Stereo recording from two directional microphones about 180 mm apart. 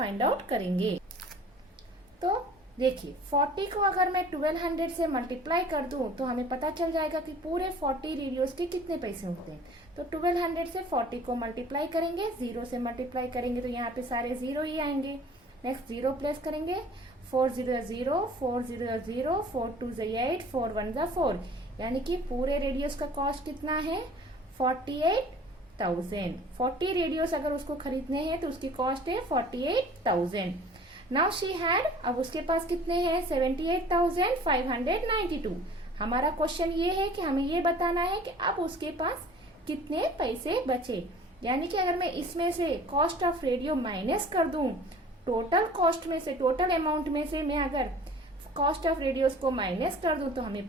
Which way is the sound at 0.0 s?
30° right (ahead or behind).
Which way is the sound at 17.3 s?
25° right (ahead or behind).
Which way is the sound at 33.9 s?
30° right (ahead or behind).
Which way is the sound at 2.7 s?
25° right (ahead or behind).